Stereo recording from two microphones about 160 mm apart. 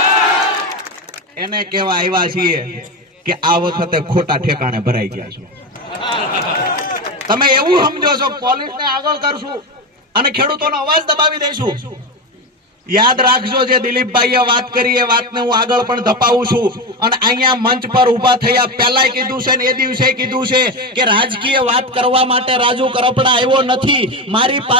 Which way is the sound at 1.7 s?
30° right (ahead or behind).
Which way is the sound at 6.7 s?
65° left (ahead or behind).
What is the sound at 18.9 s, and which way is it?
A man's voice, 70° right (ahead or behind).